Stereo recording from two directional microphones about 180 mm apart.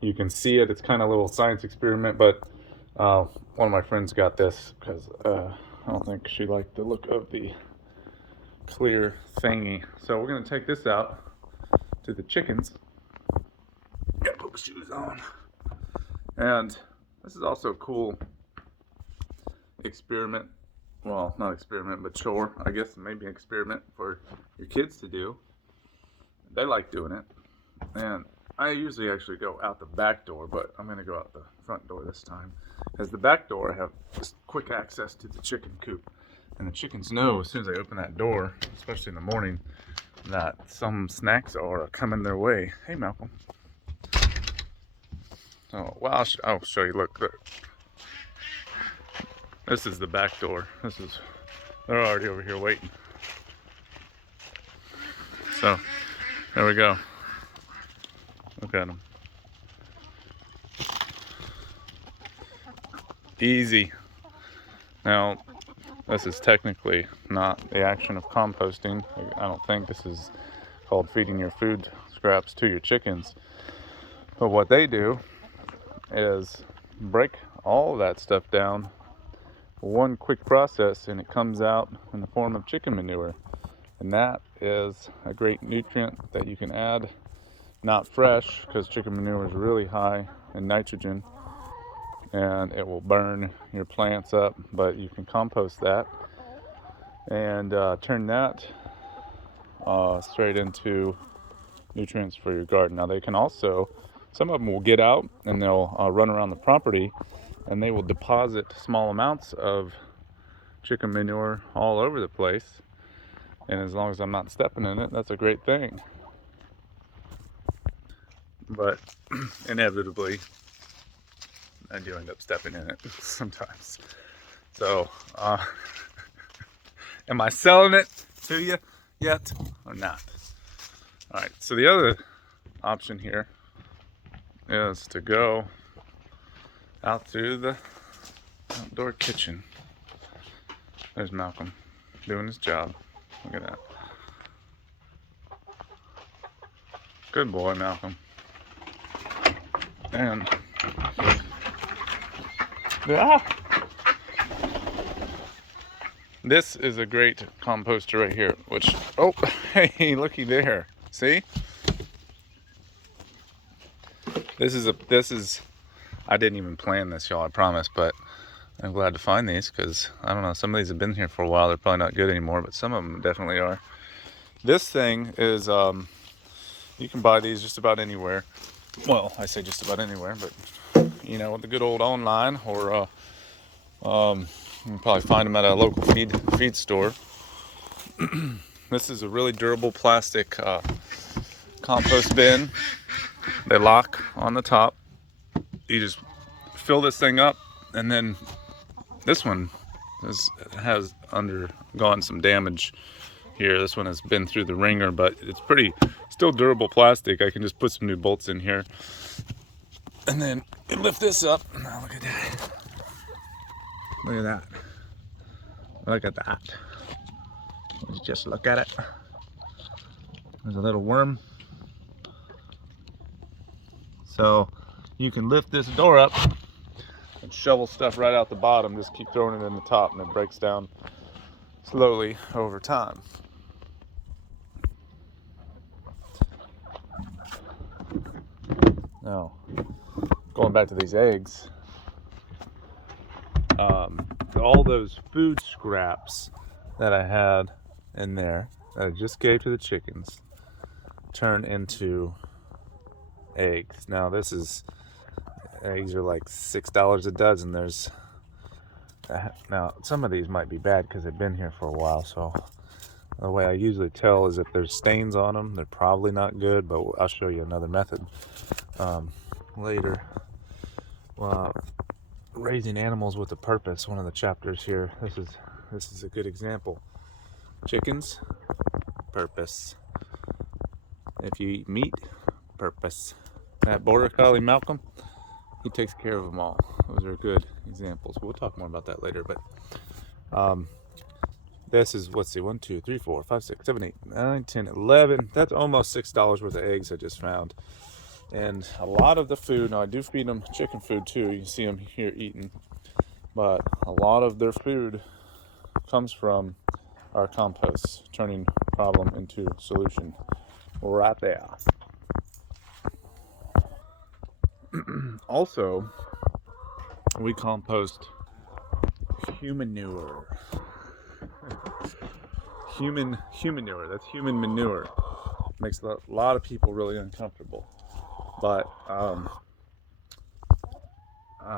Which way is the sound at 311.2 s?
25° right (ahead or behind).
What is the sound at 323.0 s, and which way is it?
Speech, 20° right (ahead or behind).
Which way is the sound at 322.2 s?
30° right (ahead or behind).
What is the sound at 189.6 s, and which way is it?
Speech, 10° right (ahead or behind).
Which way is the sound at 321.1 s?
20° right (ahead or behind).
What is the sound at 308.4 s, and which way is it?
Speech, 30° right (ahead or behind).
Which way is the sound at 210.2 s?
30° right (ahead or behind).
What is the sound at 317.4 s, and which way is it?
Speech, 40° right (ahead or behind).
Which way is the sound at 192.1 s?
20° right (ahead or behind).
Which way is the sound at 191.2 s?
20° right (ahead or behind).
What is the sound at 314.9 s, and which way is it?
Speech, 15° right (ahead or behind).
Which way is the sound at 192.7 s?
90° right.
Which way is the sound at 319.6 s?
20° right (ahead or behind).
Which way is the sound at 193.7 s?
10° right (ahead or behind).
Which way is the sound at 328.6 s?
20° right (ahead or behind).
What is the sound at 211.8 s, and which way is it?
Speech, 10° right (ahead or behind).